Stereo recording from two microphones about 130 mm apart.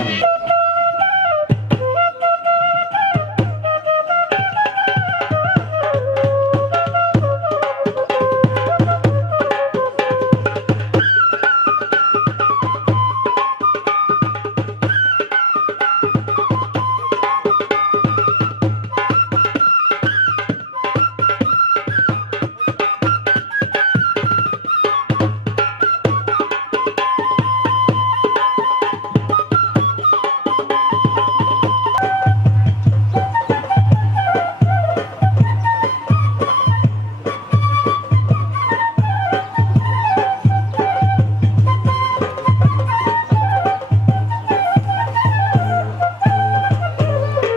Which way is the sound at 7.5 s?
30° right (ahead or behind).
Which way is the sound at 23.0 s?
40° right (ahead or behind).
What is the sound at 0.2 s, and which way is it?
Music, 45° right (ahead or behind).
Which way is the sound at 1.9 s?
45° right (ahead or behind).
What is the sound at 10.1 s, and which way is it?
Music, 40° right (ahead or behind).